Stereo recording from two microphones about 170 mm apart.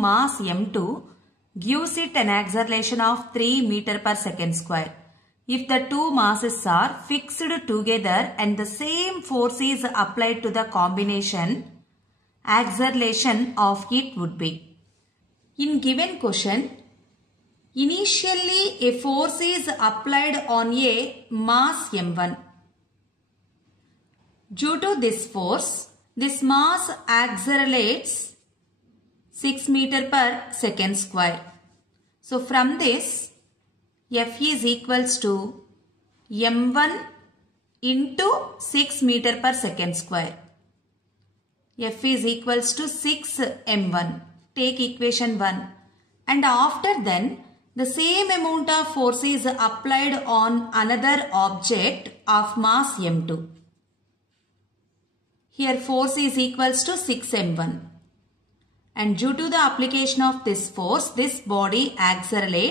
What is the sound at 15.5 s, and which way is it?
A woman's voice, 20° left (ahead or behind).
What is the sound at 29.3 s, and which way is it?
A woman's voice, 25° left (ahead or behind).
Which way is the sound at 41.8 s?
20° left (ahead or behind).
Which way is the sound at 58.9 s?
25° left (ahead or behind).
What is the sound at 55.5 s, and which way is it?
A woman's voice, 20° left (ahead or behind).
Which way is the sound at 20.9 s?
25° left (ahead or behind).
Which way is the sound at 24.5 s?
30° left (ahead or behind).